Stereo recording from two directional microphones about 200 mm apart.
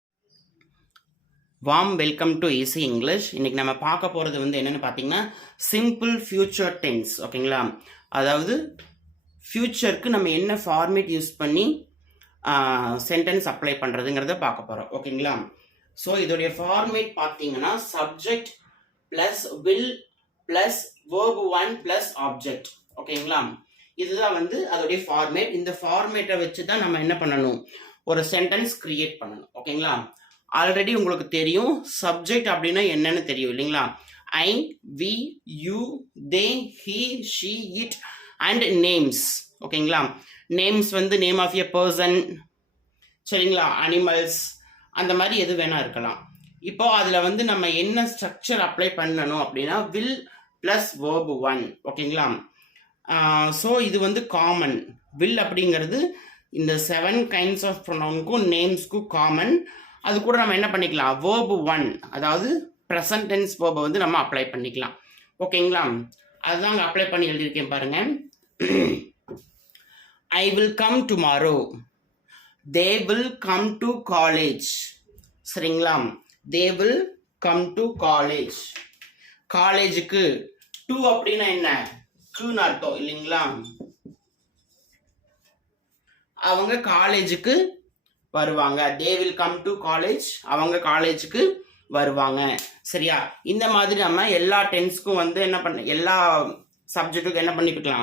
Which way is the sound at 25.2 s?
45° left (ahead or behind).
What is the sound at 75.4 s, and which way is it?
Speech, 5° left (ahead or behind).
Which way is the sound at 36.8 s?
30° left (ahead or behind).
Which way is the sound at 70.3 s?
35° left (ahead or behind).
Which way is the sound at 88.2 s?
25° left (ahead or behind).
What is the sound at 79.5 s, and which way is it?
A woman's voice, 60° left (ahead or behind).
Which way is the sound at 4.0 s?
35° left (ahead or behind).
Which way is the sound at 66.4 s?
40° left (ahead or behind).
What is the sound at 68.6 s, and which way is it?
Speech, 10° left (ahead or behind).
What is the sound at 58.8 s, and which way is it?
Speech, 40° left (ahead or behind).